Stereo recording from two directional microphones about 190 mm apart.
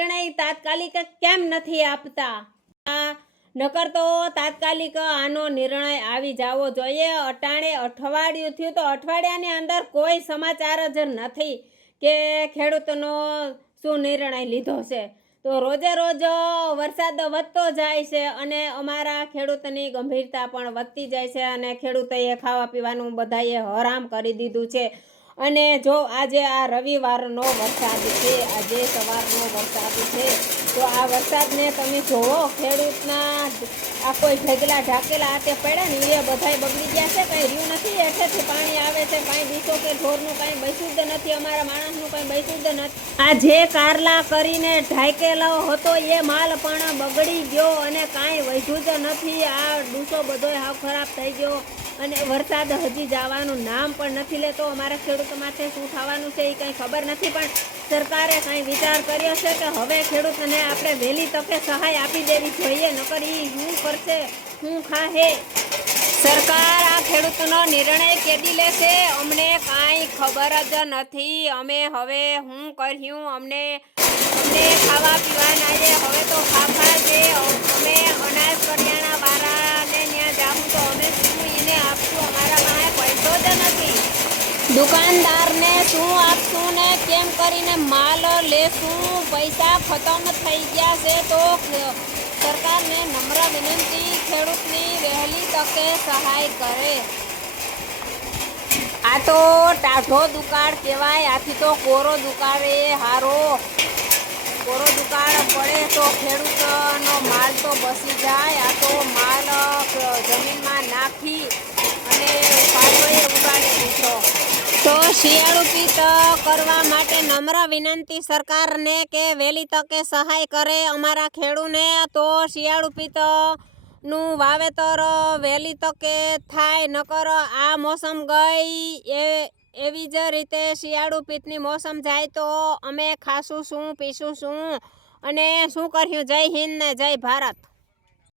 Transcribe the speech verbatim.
તાત્કાલિક કેમ નથી આપતા? નકર તો તાત્કાલિક આનો નિર્ણય આવી જવો જોઈએ. અટાણે અઠવાડિયું થયું તો અઠવાડિયાની અંદર કોઈ સમાચાર જ નથી કે ખેડૂતનો શું નિર્ણય લીધો છે. તો રોજે રોજ વરસાદ વધતો જાય છે અને અમારા ખેડૂતની ગંભીરતા પણ વધતી જાય છે અને ખેડૂતોએ ખાવા પીવાનું બધાએ હરામ કરી દીધું છે. અને જો આજે આ રવિવારનો વરસાદ છે, આજે સવારનો વરસાદ છે, તો આ વરસાદને તમે જોવો, ખેડૂતના આ કોઈ ઢગલા ઢાકેલા હાથે પડ્યા ને એ બધાય બગડી ગયા છે. કંઈ રહ્યું નથી, હેઠેથી પાણી આવે છે, કાંઈ દીસો કે ઢોરનું કાંઈ બચ્યું જ નથી, અમારા માણસનું કાંઈ બચ્યું જ નથી. આ જે કારલા કરીને ઢાકેલો હતો એ માલ પણ બગડી ગયો અને કાંઈ વધ્યું જ નથી. આ ડૂસો બધો હાવ ખરાબ થઈ ગયો અને વરસાદ હજી જવાનું નામ પણ નથી લેતો. અમારા ખેડૂતો માટે શું થવાનું છે એ કંઈ ખબર નથી, પણ સરકારે કાંઈ વિચાર કર્યો છે કે હવે ખેડૂતોને આપણે વહેલી તકે સહાય આપી દેવી જોઈએ. નકર એ શું કરશે, શું ખાહે? સરકાર આ ખેડૂતનો નિર્ણય કેદી લેશે અમને કાંઈ ખબર જ નથી. અમે હવે શું કર્યું? અમને અમને ખાવા પીવાના છે હવે તો ખાખા છે. અમે અનાજ કરિયાણા વાળાને ત્યાં જાઉં તો અમે શું એને આપશું? અમારા પાસે પૈસો જ નથી. દુકાનદારને શું આપશું ને કેમ કરીને માલ લેશું? પૈસા ખતમ થઈ ગયા છે. તો સરકારને નમ્ર વિનંતી, ખેડૂતની વહેલી તકે સહાય કરે. આ તો ટાઢો દુકાળ કહેવાય. આથી તો કોરો દુકાળ એ હારો. કોરો દુકાળ પડે તો ખેડૂતનો માલ તો બસી જાય. આ તો માલ જમીનમાં નાખી અને પાછો ઉગાડી દીધો. તો શિયાળુ પિત્ત કરવા માટે નમ્ર વિનંતી સરકારને કે વહેલી તકે સહાય કરે અમારા ખેડૂને. તો શિયાળુ પિત્તનું વાવેતર વહેલી તકે થાય. નકર આ મોસમ ગઈ એ એવી જ રીતે શિયાળુ પિત્તની મોસમ જાય તો અમે ખાશું શું, પીશું શું અને શું કર્યું? જય હિન્દ ને જય ભારત.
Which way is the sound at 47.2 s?
10° right (ahead or behind).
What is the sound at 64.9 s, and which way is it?
Speech, 10° right (ahead or behind).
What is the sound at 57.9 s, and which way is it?
Speech, 10° right (ahead or behind).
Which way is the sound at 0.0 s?
10° right (ahead or behind).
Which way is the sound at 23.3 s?
15° right (ahead or behind).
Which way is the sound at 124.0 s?
15° right (ahead or behind).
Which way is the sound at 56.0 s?
10° right (ahead or behind).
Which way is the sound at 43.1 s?
10° right (ahead or behind).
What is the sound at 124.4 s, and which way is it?
Speech, 25° right (ahead or behind).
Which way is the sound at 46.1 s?
10° right (ahead or behind).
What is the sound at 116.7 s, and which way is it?
Speech, 25° right (ahead or behind).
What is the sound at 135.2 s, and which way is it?
Speech, 20° right (ahead or behind).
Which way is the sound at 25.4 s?
15° right (ahead or behind).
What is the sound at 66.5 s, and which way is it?
Speech, 20° right (ahead or behind).